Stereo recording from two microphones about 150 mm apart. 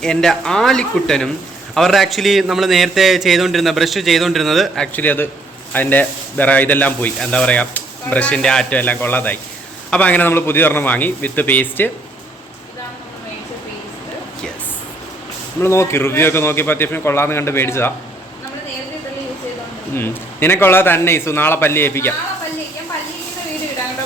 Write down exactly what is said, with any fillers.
എൻ്റെ ആലിക്കുട്ടനും അവരുടെ ആക്ച്വലി നമ്മൾ നേരത്തെ ചെയ്തുകൊണ്ടിരുന്ന ബ്രഷ് ചെയ്തുകൊണ്ടിരുന്നത് ആക്ച്വലി അത് അതിൻ്റെ വേറെ ഇതെല്ലാം പോയി, എന്താ പറയുക, ബ്രഷിൻ്റെ ആറ്റം എല്ലാം കൊള്ളാതായി. അപ്പോൾ അങ്ങനെ നമ്മൾ പുതിയ ഒരെണ്ണം വാങ്ങി വിത്ത് പേസ്റ്റ്. യെസ്, നമ്മൾ നോക്കി റിവ്യൂ ഒക്കെ നോക്കിയപ്പോൾ അത്യാവശ്യം കൊള്ളാമെന്ന് കണ്ട് മേടിച്ചതാണ്. നിനക്കൊള്ളാതെ തന്നെ ഇസു നാളെ പല്ലി ഏൽപ്പിക്കാം.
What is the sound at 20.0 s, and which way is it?
A man's voice, 15° left (ahead or behind).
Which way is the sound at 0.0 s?
5° left (ahead or behind).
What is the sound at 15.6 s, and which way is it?
A man's voice, 15° left (ahead or behind).